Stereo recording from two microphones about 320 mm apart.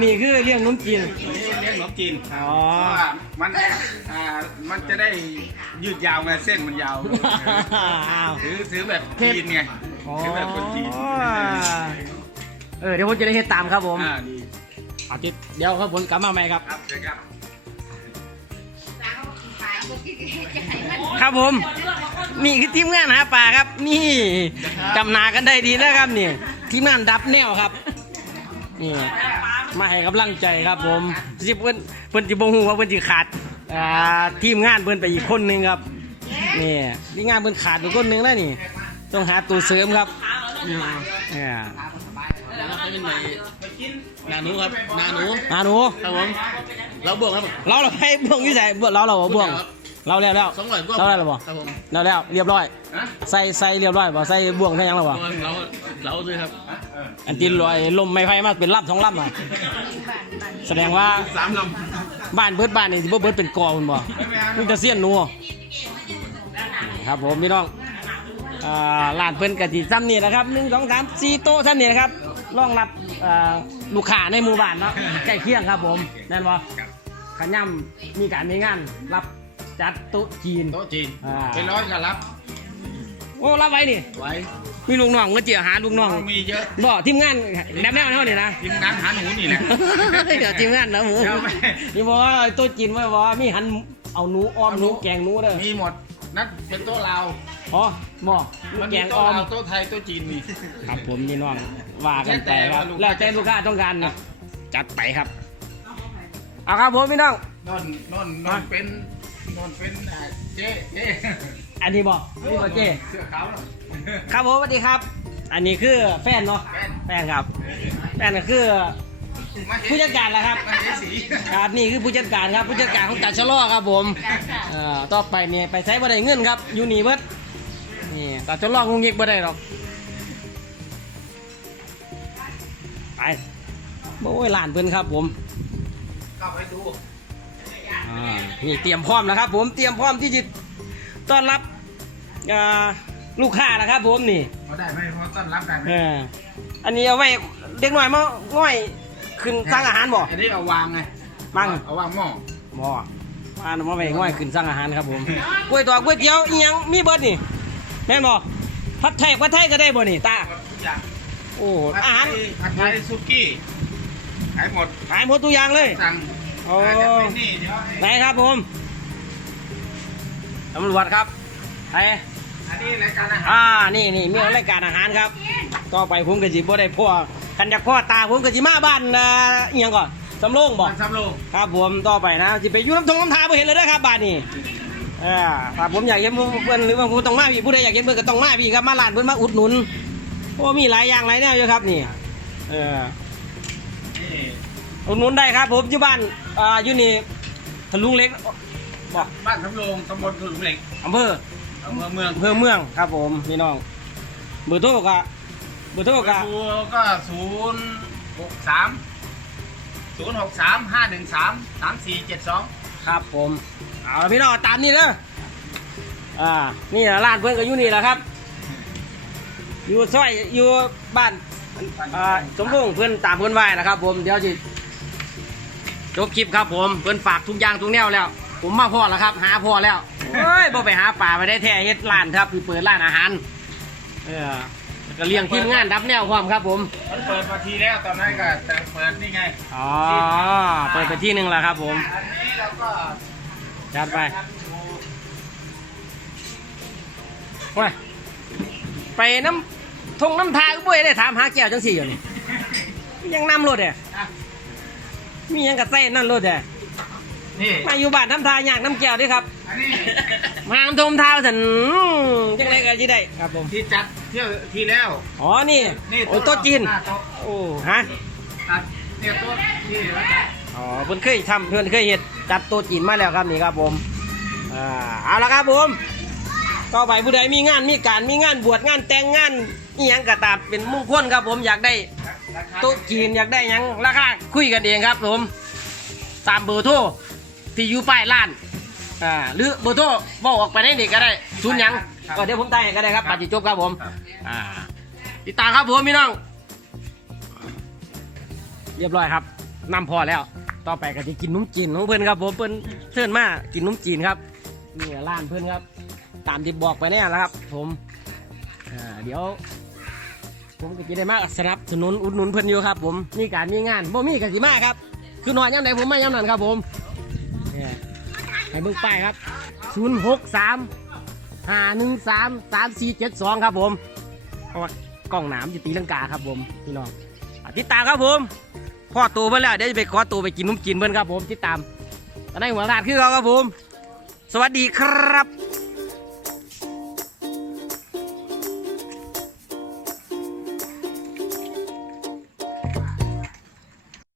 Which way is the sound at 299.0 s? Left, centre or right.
Centre.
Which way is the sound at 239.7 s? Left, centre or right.
Centre.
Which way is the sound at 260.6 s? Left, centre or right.
Centre.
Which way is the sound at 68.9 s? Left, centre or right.
Centre.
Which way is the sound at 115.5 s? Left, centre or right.
Centre.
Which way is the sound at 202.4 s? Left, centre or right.
Centre.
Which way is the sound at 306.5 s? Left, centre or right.
Centre.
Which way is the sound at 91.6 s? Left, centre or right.
Centre.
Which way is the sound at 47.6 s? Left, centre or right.
Left.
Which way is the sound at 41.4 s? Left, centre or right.
Centre.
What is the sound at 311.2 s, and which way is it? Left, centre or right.
Speech, centre.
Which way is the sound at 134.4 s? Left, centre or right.
Centre.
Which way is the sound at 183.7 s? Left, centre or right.
Centre.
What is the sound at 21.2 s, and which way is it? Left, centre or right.
Speech, centre.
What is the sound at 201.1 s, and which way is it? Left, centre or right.
A man's voice, centre.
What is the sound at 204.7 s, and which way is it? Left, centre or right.
Speech, centre.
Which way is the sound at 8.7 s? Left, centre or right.
Centre.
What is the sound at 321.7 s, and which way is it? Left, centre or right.
Speech, centre.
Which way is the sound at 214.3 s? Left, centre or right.
Left.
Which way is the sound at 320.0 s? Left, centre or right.
Centre.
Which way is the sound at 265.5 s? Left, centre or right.
Centre.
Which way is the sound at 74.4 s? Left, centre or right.
Left.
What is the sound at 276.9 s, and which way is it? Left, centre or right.
A man's voice, centre.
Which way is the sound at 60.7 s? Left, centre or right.
Centre.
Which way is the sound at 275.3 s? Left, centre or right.
Centre.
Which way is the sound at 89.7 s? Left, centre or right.
Left.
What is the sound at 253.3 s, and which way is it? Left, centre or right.
Speech, centre.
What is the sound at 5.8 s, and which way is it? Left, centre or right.
Speech, centre.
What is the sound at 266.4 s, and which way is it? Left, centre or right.
A man's voice, centre.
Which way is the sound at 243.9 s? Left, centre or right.
Centre.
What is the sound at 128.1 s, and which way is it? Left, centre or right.
A man's voice, centre.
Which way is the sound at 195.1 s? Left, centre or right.
Centre.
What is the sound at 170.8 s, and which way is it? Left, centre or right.
A man's voice, centre.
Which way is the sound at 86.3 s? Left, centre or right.
Centre.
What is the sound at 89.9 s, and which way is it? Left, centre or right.
Speech, left.